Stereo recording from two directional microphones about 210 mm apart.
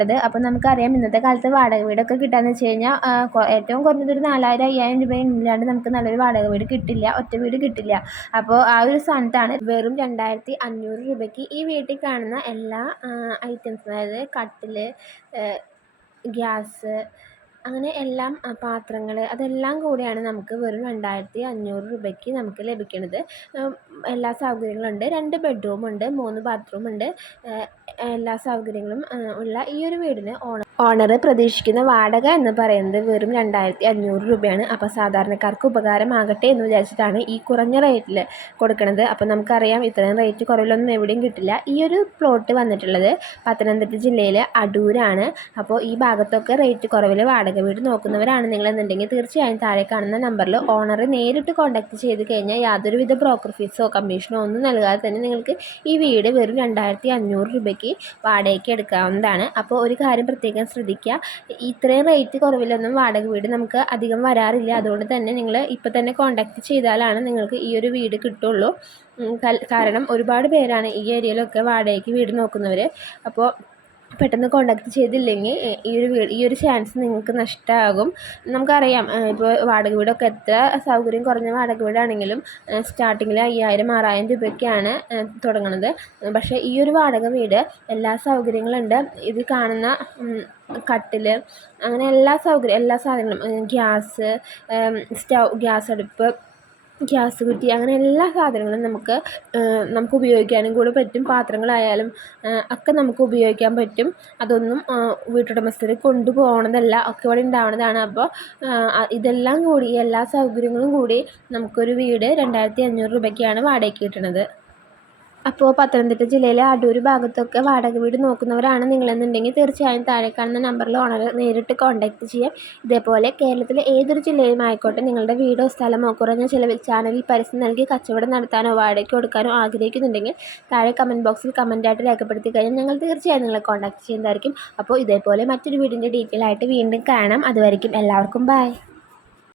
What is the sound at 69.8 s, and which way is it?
A woman's voice, 15° right (ahead or behind).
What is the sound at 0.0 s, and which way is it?
A woman's voice, 15° right (ahead or behind).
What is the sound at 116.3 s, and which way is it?
A woman's voice, 20° right (ahead or behind).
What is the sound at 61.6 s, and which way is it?
A woman's voice, 20° right (ahead or behind).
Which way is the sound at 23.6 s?
20° right (ahead or behind).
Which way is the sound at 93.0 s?
15° right (ahead or behind).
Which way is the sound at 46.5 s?
20° right (ahead or behind).